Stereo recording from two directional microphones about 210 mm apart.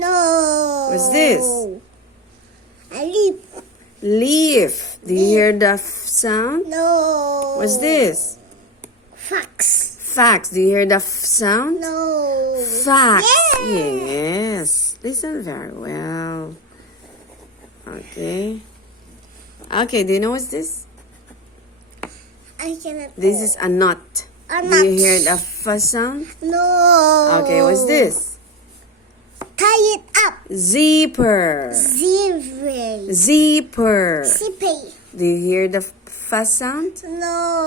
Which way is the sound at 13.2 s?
45° right (ahead or behind).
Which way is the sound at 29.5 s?
40° right (ahead or behind).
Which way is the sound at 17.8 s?
15° left (ahead or behind).